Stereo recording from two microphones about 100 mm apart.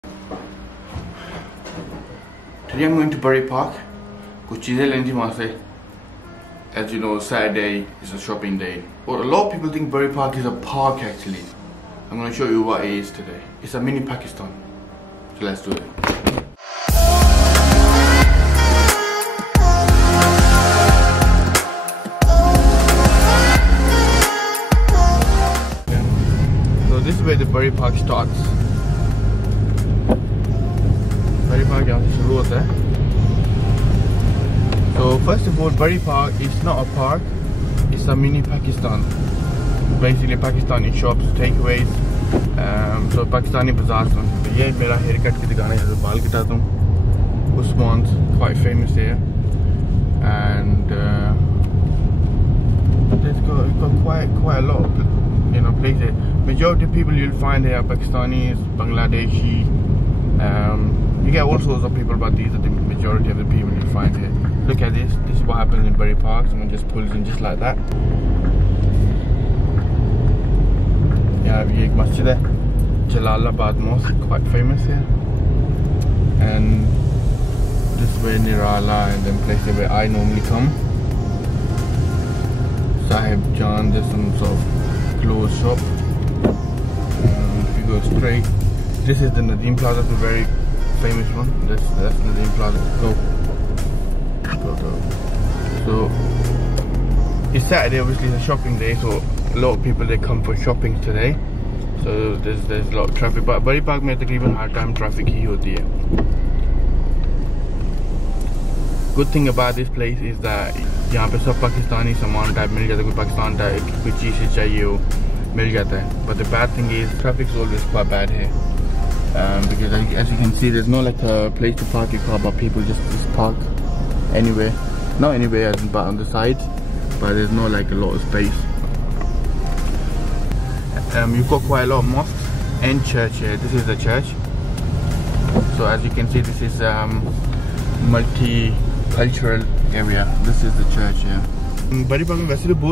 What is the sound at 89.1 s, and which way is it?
Speech, 20° left (ahead or behind).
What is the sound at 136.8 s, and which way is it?
Speech, 25° left (ahead or behind).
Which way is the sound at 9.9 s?
Centre (ahead or behind).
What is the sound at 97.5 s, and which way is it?
Speech, 15° left (ahead or behind).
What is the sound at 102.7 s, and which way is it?
Speech, 15° left (ahead or behind).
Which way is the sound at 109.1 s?
25° left (ahead or behind).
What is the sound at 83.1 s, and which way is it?
Speech, 25° left (ahead or behind).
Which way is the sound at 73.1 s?
15° left (ahead or behind).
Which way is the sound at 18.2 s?
Centre (ahead or behind).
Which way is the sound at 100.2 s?
20° left (ahead or behind).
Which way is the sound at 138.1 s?
15° left (ahead or behind).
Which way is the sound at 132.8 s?
25° left (ahead or behind).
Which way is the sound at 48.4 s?
20° right (ahead or behind).